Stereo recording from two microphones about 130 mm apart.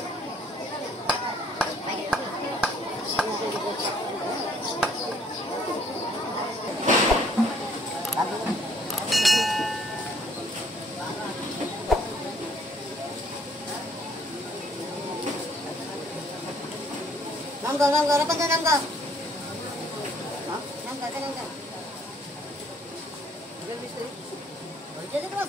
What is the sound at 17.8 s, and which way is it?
Speech, 20° right (ahead or behind).